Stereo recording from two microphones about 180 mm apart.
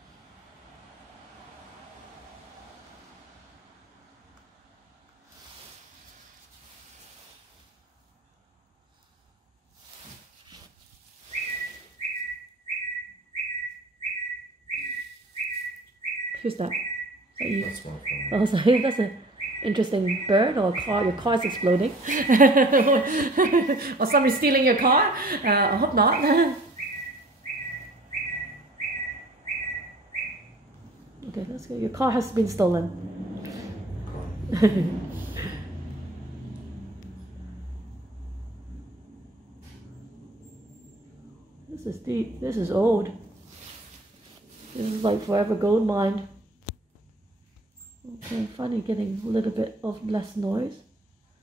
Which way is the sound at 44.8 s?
30° right (ahead or behind).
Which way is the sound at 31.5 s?
15° right (ahead or behind).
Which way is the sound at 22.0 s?
45° right (ahead or behind).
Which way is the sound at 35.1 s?
10° right (ahead or behind).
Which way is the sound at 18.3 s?
25° right (ahead or behind).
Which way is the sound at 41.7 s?
15° right (ahead or behind).